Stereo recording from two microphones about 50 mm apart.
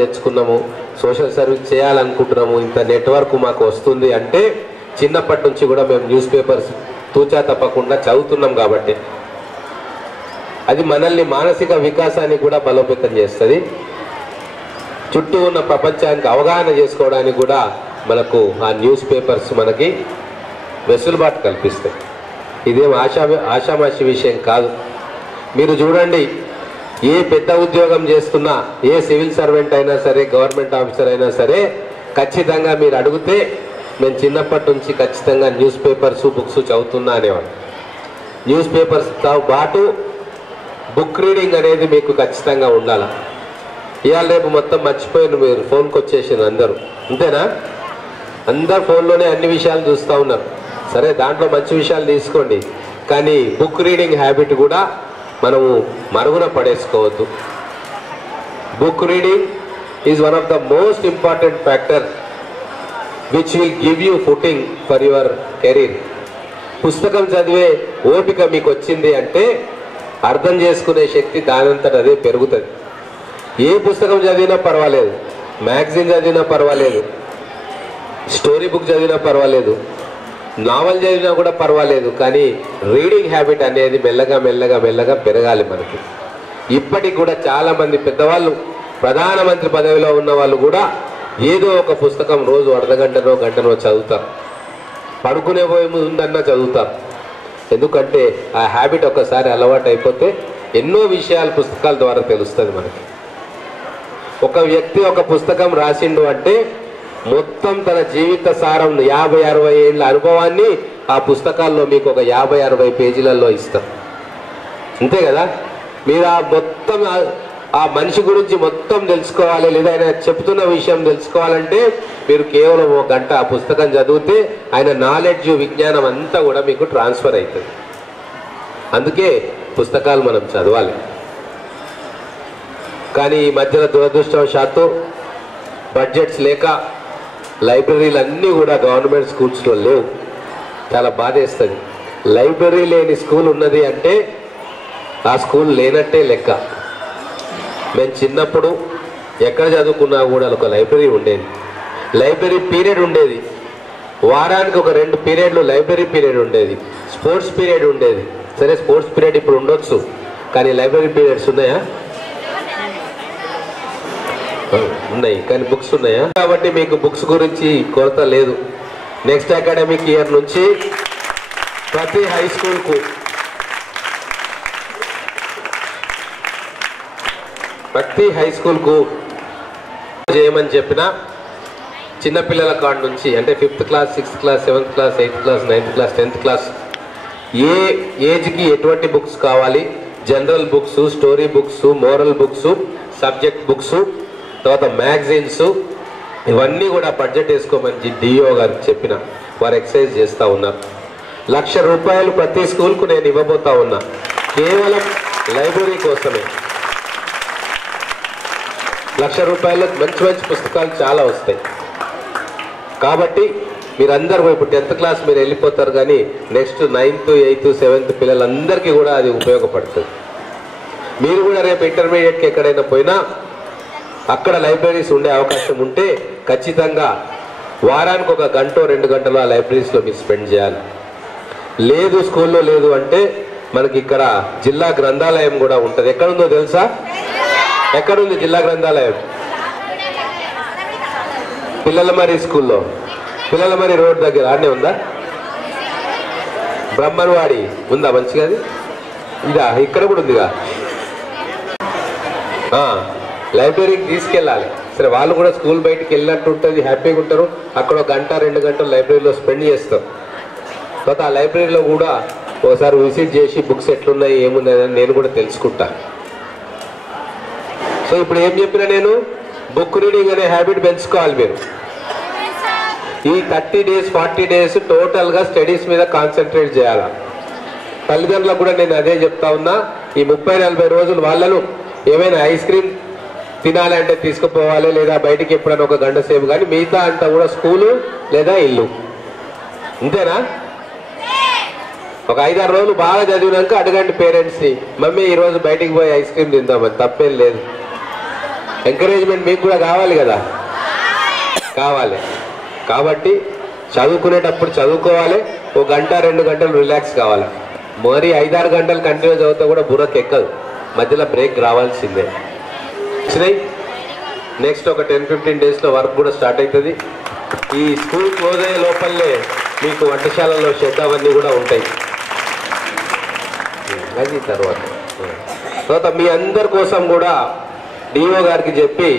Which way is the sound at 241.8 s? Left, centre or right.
Centre.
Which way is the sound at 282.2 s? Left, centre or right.
Centre.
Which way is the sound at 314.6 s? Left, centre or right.
Centre.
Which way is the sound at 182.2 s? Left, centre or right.
Centre.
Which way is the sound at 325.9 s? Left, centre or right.
Centre.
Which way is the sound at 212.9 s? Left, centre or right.
Centre.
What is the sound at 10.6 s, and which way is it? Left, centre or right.
A man's voice, centre.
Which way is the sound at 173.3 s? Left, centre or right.
Centre.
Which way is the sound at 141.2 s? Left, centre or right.
Centre.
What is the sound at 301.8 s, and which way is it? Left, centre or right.
A man's voice, centre.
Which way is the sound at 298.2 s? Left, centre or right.
Centre.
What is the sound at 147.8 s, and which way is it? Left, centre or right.
A man's voice, centre.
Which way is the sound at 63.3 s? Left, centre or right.
Centre.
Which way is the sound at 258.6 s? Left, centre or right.
Centre.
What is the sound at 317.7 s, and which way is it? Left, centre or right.
Speech, centre.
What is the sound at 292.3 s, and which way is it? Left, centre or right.
A man's voice, centre.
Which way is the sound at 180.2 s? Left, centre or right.
Centre.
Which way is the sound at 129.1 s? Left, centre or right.
Centre.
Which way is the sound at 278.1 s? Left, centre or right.
Centre.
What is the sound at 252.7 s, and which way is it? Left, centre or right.
A man's voice, centre.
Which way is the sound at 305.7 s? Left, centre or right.
Centre.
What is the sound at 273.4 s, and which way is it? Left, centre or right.
A man's voice, centre.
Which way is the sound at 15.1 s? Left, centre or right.
Centre.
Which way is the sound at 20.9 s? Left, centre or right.
Centre.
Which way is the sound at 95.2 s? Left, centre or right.
Centre.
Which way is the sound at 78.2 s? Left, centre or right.
Centre.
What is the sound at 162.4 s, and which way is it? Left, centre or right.
Chatter, centre.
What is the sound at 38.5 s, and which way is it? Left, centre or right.
A man's voice, centre.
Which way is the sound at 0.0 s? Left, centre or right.
Centre.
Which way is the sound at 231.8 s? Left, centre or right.
Centre.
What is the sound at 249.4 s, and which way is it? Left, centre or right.
A man's voice, centre.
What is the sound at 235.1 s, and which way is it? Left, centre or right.
A man's voice, centre.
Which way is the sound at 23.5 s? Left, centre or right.
Centre.